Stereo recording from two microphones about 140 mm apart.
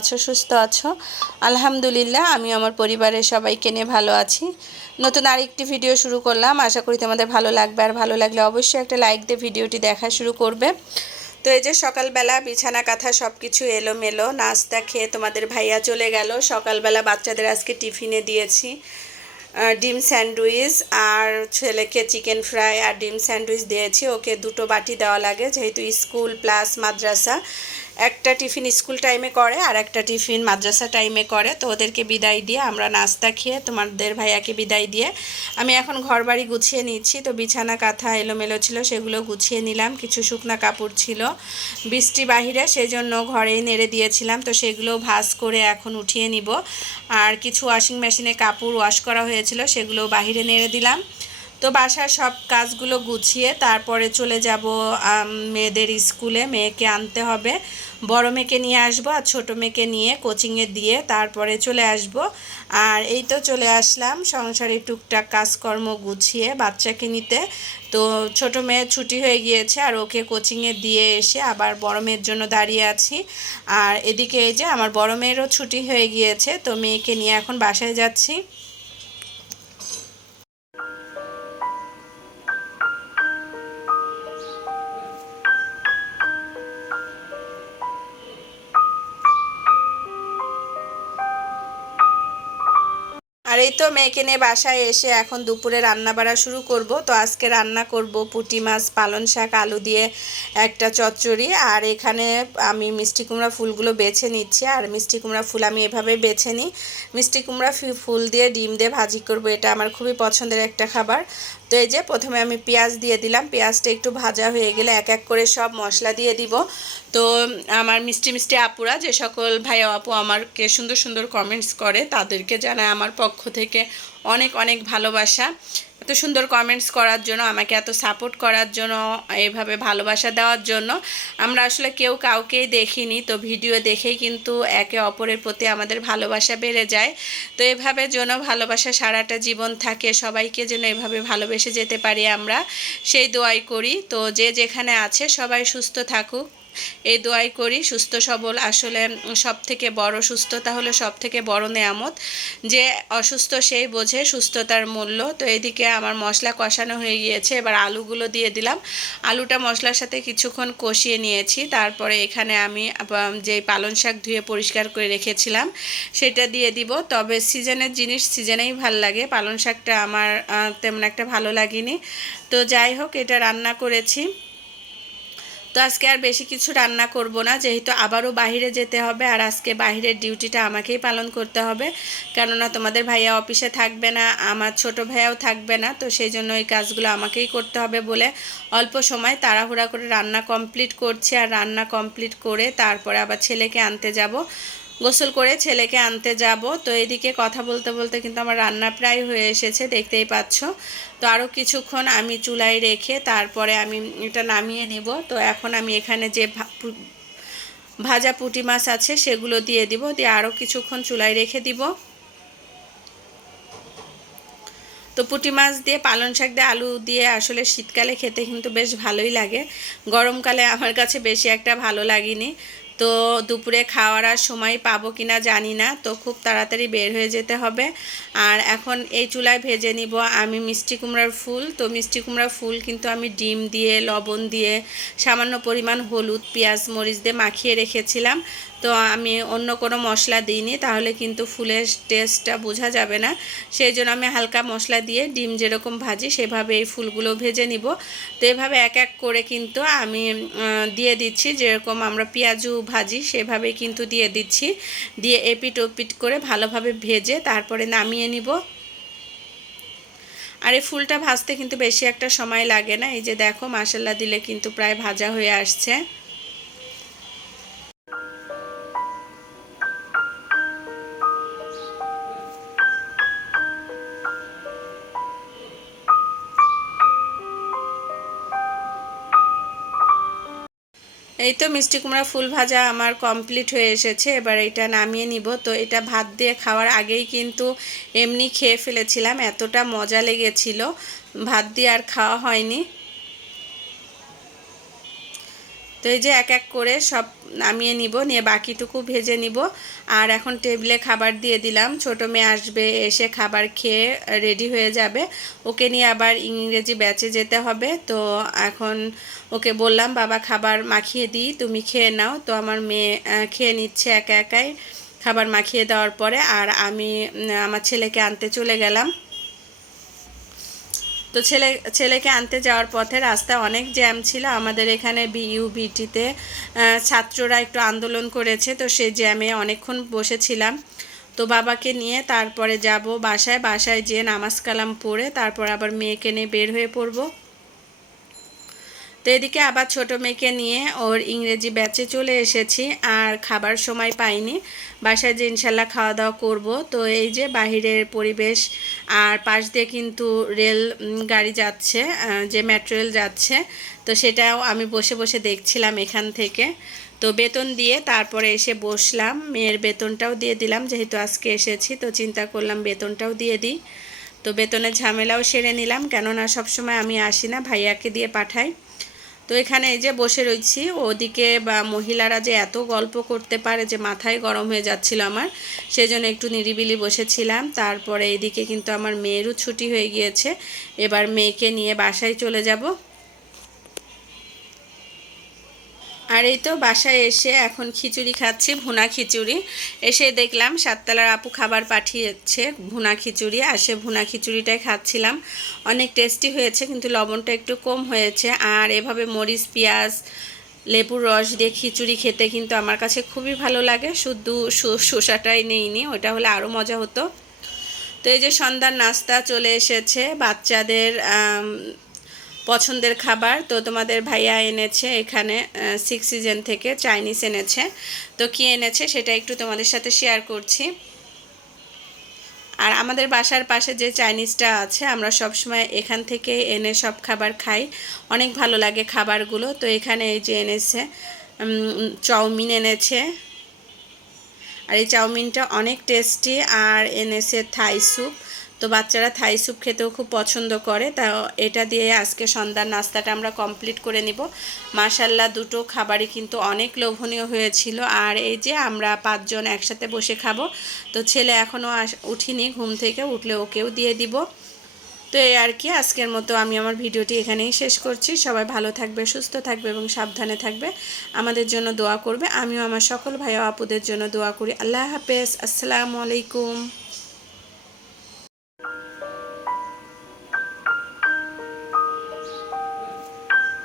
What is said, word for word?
আছো, সুস্থ আছো? আলহামদুলিল্লাহ আমি আমার পরিবারের সবাইকে নিয়ে ভালো আছি। নতুন আরেকটি ভিডিও শুরু করলাম, আশা করি তোমাদের ভালো লাগবে। আর ভালো লাগলে অবশ্যই একটা লাইক দিয়ে ভিডিওটি দেখা শুরু করবে। তো এই যে সকালবেলা বিছানা কাঁথা সব কিছু এলোমেলো, নাস্তা খেয়ে তোমাদের ভাইয়া চলে গেল। সকালবেলা বাচ্চাদের আজকে টিফিনে দিয়েছি ডিম স্যান্ডউইচ, আর ছেলেকে চিকেন ফ্রাই আর ডিম স্যান্ডউইচ দিয়েছি। ওকে দুটো বাটি দেওয়া লাগে, যেহেতু স্কুল প্লাস মাদ্রাসা, একটা টিফিন স্কুল টাইমে করে আর একটা টিফিন মাদ্রাসা টাইমে করে। তো ওদেরকে বিদায় দিয়ে আমরা নাস্তা খেয়ে তোমাদের ভাইয়াকে বিদায় দিয়ে আমি এখন ঘরবাড়ি গুছিয়ে নিচ্ছি। তো বিছানা কাঁথা এলোমেলো ছিল, সেগুলো গুছিয়ে নিলাম। কিছু শুকনা কাপড় ছিল, বৃষ্টি বাহিরে, সেই জন্য ঘরেই নেড়ে দিয়েছিলাম। তো সেগুলো ভাঁজ করে এখন উঠিয়ে নিব। আর কিছু ওয়াশিং মেশিনে কাপড় ওয়াশ করা হয়েছিল, সেগুলো বাহিরে নেড়ে দিলাম। তো বাসার সব কাজগুলো গুছিয়ে তারপরে চলে যাব মেয়েদের স্কুলে। মেয়েকে আনতে হবে, বড় মেয়েকে নিয়ে আসবো আর ছোটো মেয়েকে নিয়ে কোচিংয়ে দিয়ে তারপরে চলে আসব। আর এই তো চলে আসলাম সংসারে টুকটাক কাজকর্ম গুছিয়ে বাচ্চাকে নিতে। তো ছোটো মেয়ের ছুটি হয়ে গিয়েছে, আর ওকে কোচিংয়ে দিয়ে এসে আবার বড় মেয়ের জন্য দাঁড়িয়ে আছি। আর এদিকে এই যে আমার বড় মেয়েরও ছুটি হয়ে গিয়েছে, তো মেয়েকে নিয়ে এখন বাসায় যাচ্ছি। আর এই তো মেয়েকে নিয়ে বাসায় এসে এখন দুপুরে রান্না বাড়া শুরু করব। তো আজকে রান্না করব পুঁটি মাছ, পালং শাক, আলু দিয়ে একটা চচ্চড়ি। আর এখানে আমি মিষ্টি কুমড়া ফুলগুলো বেছে নিচ্ছি। আর মিষ্টি কুমড়া ফুল আমি এভাবে বেছে নিই। মিষ্টি কুমড়া ফুল দিয়ে ডিম দিয়ে ভাজি করব, এটা আমার খুবই পছন্দের একটা খাবার। তো এই যে প্রথমে আমি পেঁয়াজ দিয়ে দিলাম, পেঁয়াজটা একটু ভাজা হয়ে গেলে এক এক করে সব মশলা দিয়ে দিব। তো আমার মিষ্টি মিষ্টি আপুরা, যে সকল ভাই আপু আমাকে সুন্দর সুন্দর কমেন্টস করে, তাদেরকে জানাই আমার পক্ষ থেকে অনেক অনেক ভালোবাসা। এত সুন্দর কমেন্টস করার জন্য, আমাকে এত সাপোর্ট করার জন্য, এইভাবে ভালোবাসা দেওয়ার জন্য। আমরা আসলে কেউ কাউকেই দেখিনি, তো ভিডিও দেখেই কিন্তু একে অপরের প্রতি আমাদের ভালোবাসা বেড়ে যায়। তো এভাবে যেন ভালোবাসা সারাটা জীবন থাকে, সবাইকে যেন এভাবে ভালোবেসে যেতে পারি আমরা, সেই দোয়াই করি। তো যে যেখানে আছে সবাই সুস্থ থাকুক, এই দোয়াই করি। সুস্থ সবল আসলে সব থেকে বড়, সুস্থতা হলো সব থেকে বড় নেয়ামত। যে অসুস্থ সেই বোঝে সুস্থতার মূল্য। তো এইদিকে আমার মশলা কষানো হয়ে গিয়েছে, এবার আলুগুলো দিয়ে দিলাম। আলুটা মশলার সাথে কিছুক্ষণ কষিয়ে নিয়েছি। তারপরে এখানে আমি যে পালং শাক ধুয়ে পরিষ্কার করে রেখেছিলাম সেটা দিয়ে দিব। তবে সিজনের জিনিস সিজনেই ভাল লাগে, পালং শাকটা আমার তেমন একটা ভালো লাগেনি। তো যাই হোক, এটা রান্না করেছি। তো আজকে আর বেশি কিছু রান্না করব না, যেহেতু আবারও বাইরে যেতে হবে। আর আজকে বাইরের ডিউটিটা আমাকেই পালন করতে হবে, কেননা তোমাদের ভাইয়া অফিসে থাকবে না, আমার ছোট ভাইয়াও থাকবে না। তো সেই জন্য এই কাজগুলো আমাকেই করতে হবে বলে অল্প সময় তাড়াহুড়া করে রান্না কমপ্লিট করছি। আর রান্না কমপ্লিট করে তারপরে আবার ছেলেকে আনতে যাব, গোসল করে ছেলেকে আনতে যাব। তো এদিকে কথা বলতে বলতে কিন্তু আমার রান্না প্রায় হয়ে এসেছে, দেখতেই পাচ্ছ। তো আরও কিছুক্ষণ আমি চুলায় রেখে তারপরে আমি এটা নামিয়ে নেব। তো এখন আমি এখানে যে ভাজা পুঁটি মাছ আছে সেগুলো দিয়ে দিব, দিয়ে আরও কিছুক্ষণ চুলায় রেখে দিব। তো পুঁটি মাছ দিয়ে পালং শাক দিয়ে আলু দিয়ে আসলে শীতকালে খেতে কিন্তু বেশ ভালোই লাগে, গরমকালে আমার কাছে বেশি একটা ভালো লাগেনি। তো দুপুরে খাওয়ার আর সময় পাবো কিনা জানি না, তো খুব তাড়াতাড়ি বের হয়ে যেতে হবে। আর এখন এই চুলায় ভেজে নিব আমি মিষ্টি কুমড়ার ফুল। তো মিষ্টি কুমড়ার ফুল কিন্তু আমি ডিম দিয়ে, লবণ দিয়ে, সামান্য পরিমাণ হলুদ, পেঁয়াজ, মরিচ দিয়ে মাখিয়ে রেখেছিলাম। তো আমি অন্য কোনো মশলা দিইনি, তাহলে কিন্তু ফুলের টেস্টটা বোঝা যাবে না। সেই জন্য আমি হালকা মশলা দিয়ে ডিম যেরকম ভাজি সেভাবে এই ফুলগুলো ভেজে নিব। তো এভাবে এক এক করে কিন্তু আমি দিয়ে দিচ্ছি, যেরকম আমরা পেঁয়াজু ভাজি সেভাবে কিন্তু দিয়ে দিচ্ছি। দিয়ে এপিট ওপিট করে ভালোভাবে ভেজে তারপরে নামিয়ে নিব। আর এই ফুলটা ভাজতে কিন্তু বেশি একটা সময় লাগে না। এই যে দেখো মাশাআল্লাহ দিলে কিন্তু প্রায় ভাজা হয়ে আসছে। এই তো মিষ্টি কুমড়া ফুল ভাজা আমার কমপ্লিট হয়ে এসেছে। এবার এটা নামিয়ে নিব। তো এটা ভাত দিয়ে খাওয়ার আগেই কিন্তু এমনি খেয়ে ফেলেছিলাম, এতটা মজা লেগেছিল, ভাত দিয়ে আর খাওয়া হয়নি। তো এই যে এক এক করে সব নামিয়ে নিব, নিয়ে বাকিটুকু ভেজে নিব। আর এখন টেবিলে খাবার দিয়ে দিলাম। ছোট মেয়ে আসবে, এসে খাবার খেয়ে রেডি হয়ে যাবে, ওকে নিয়ে আবার ইংরেজি ব্যাচে যেতে হবে। তো এখন ওকে বললাম বাবা খাবার মাখিয়ে দিই, তুমি খেয়ে নাও। তো আমার মেয়ে খেয়ে নিচ্ছে একা একাই খাবার মাখিয়ে দেওয়ার পরে। আর আমি আমার ছেলেকে আনতে চলে গেলাম। তো ছেলে ছেলেকে আনতে যাওয়ার পথে রাস্তায় অনেক জ্যাম ছিল। আমাদের এখানে বিইউবিটিতে ছাত্ররা একটু আন্দোলন করেছে, তো সেই জ্যামে অনেকক্ষণ বসেছিলাম। তো বাবাকে নিয়ে তারপরে যাব বাসায়, বাসায় যেয়ে নামাজ কালাম পড়ে তারপর আবার মেয়েকে নিয়ে বের হয়ে পড়ব। তো এদিকে আবার ছোট মেয়েকে নিয়ে ওর ইংরেজি ব্যাচে চলে এসেছি, আর খাবার সময় পাইনি। বাসায় যে ইনশাল্লাহ খাওয়া দাওয়া করব। তো এই যে বাহিরের পরিবেশ, আর পাশ দিয়ে কিন্তু রেল গাড়ি যাচ্ছে, যে মেট্রো রেল যাচ্ছে, তো সেটাও আমি বসে বসে দেখছিলাম এখান থেকে। তো বেতন দিয়ে তারপরে এসে বসলাম, মেয়ের বেতনটাও দিয়ে দিলাম, যেহেতু আজকে এসেছি তো চিন্তা করলাম বেতনটাও দিয়ে দিই। তো বেতনের ঝামেলাও সেরে নিলাম, কেননা সবসময় আমি আসি না, ভাইয়াকে দিয়ে পাঠাই। তো এখানে এই যে বসে রয়েছি, ওদিকে বা মহিলারা যে এত গল্প করতে পারে যে মাথায় গরম হয়ে যাচ্ছিল আমার, সেজন্য একটু নিরিবিলি বসেছিলাম। তারপরে এদিকে কিন্তু আমার মেয়েরও ছুটি হয়ে গিয়েছে, এবার মেয়েকে নিয়ে বাসায় চলে যাব। আর এই তো বাসায় এসে এখন খিচুড়ি খাচ্ছি, ভুনা খিচুড়ি। এসে দেখলাম সাততলার আপু খাবার পাঠিয়েছে ভুনা খিচুড়ি, আসে ভুনা খিচুড়িটাই খাচ্ছিলাম। অনেক টেস্টি হয়েছে, কিন্তু লবণটা একটু কম হয়েছে। আর এভাবে মরিচ পেঁয়াজ লেবুর রস দিয়ে খিচুড়ি খেতে কিন্তু আমার কাছে খুবই ভালো লাগে। শুধু শসাটাই নেইনি, ওটা হলে আরও মজা হতো। তো এই যে সন্ধ্যার নাস্তা চলে এসেছে, বাচ্চাদের পছন্দের খাবার। তো তোমাদের ভাইয়া এনেছে এখানে সিক্স সিজন থেকে চাইনিজ এনেছে। তো কি এনেছে সেটা একটু তোমাদের সাথে শেয়ার করছি। আর আমাদের বাসার পাশে যে চাইনিজটা আছে, আমরা সব সময় এখান থেকে এনে সব খাবার খাই, অনেক ভালো লাগে খাবারগুলো। তো এখানে এই যে এনেছে চাউমিন এনেছে, আর এই চাউমিনটা অনেক টেস্টি। আর এনেছে থাই স্যুপ, তো বাচ্চারা থাই স্যুপ খেতেও খুব পছন্দ করে। তা এটা দিয়ে আজকে সন্ধ্যার নাস্তাটা আমরা কমপ্লিট করে নিব। মাশাআল্লাহ দুটো খাবারই কিন্তু অনেক লোভনীয় হয়েছিল। আর এই যে আমরা পাঁচজন একসাথে বসে খাবো। তো ছেলে এখনও উঠিনি ঘুম থেকে, উঠলে ওকেও দিয়ে দিব। তো এই আর কি, আজকের মতো আমি আমার ভিডিওটি এখানেই শেষ করছি। সবাই ভালো থাকবে, সুস্থ থাকবে এবং সাবধানে থাকবে, আমাদের জন্য দোয়া করবে। আমিও আমার সকল ভাই ও আপুদের জন্য দোয়া করি। আল্লাহ হাফেজ, আসসালামু আলাইকুম।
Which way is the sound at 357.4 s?
55° left (ahead or behind).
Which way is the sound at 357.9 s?
15° left (ahead or behind).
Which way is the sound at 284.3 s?
15° right (ahead or behind).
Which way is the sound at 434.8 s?
20° right (ahead or behind).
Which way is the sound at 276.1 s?
10° left (ahead or behind).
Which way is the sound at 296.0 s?
15° right (ahead or behind).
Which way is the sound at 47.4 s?
10° right (ahead or behind).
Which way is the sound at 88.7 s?
10° left (ahead or behind).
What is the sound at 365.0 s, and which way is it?
Speech, 10° left (ahead or behind).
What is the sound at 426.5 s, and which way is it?
Speech, 15° right (ahead or behind).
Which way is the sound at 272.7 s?
10° left (ahead or behind).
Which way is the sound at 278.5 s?
10° left (ahead or behind).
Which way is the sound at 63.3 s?
25° right (ahead or behind).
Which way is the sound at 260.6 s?
5° right (ahead or behind).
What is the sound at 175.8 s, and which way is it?
A woman's voice, 15° right (ahead or behind).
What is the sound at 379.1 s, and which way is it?
Speech, 10° right (ahead or behind).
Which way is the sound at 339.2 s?
10° right (ahead or behind).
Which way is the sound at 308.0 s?
15° right (ahead or behind).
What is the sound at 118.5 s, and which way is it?
A woman's voice, 10° right (ahead or behind).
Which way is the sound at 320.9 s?
15° right (ahead or behind).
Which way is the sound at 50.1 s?
20° right (ahead or behind).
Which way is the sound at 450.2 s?
10° right (ahead or behind).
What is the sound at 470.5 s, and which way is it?
Music, 10° left (ahead or behind).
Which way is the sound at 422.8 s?
10° right (ahead or behind).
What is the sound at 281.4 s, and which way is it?
A woman's voice, 20° right (ahead or behind).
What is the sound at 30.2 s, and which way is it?
Speech, centre (ahead or behind).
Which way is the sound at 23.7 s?
15° right (ahead or behind).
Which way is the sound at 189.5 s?
15° right (ahead or behind).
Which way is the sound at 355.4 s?
15° right (ahead or behind).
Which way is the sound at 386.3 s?
15° right (ahead or behind).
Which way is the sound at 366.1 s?
10° right (ahead or behind).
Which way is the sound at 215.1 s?
15° right (ahead or behind).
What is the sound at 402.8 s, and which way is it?
A woman's voice, 10° right (ahead or behind).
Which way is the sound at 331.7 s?
10° right (ahead or behind).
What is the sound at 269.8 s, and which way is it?
Music, 10° left (ahead or behind).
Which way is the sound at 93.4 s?
20° right (ahead or behind).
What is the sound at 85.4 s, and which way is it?
Music, 10° left (ahead or behind).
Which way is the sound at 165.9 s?
5° right (ahead or behind).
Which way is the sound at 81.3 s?
10° left (ahead or behind).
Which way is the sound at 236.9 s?
10° right (ahead or behind).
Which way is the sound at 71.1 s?
15° right (ahead or behind).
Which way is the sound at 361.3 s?
50° left (ahead or behind).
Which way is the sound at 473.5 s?
10° left (ahead or behind).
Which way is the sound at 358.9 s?
5° right (ahead or behind).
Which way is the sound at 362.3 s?
Centre (ahead or behind).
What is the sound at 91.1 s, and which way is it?
Music, 10° left (ahead or behind).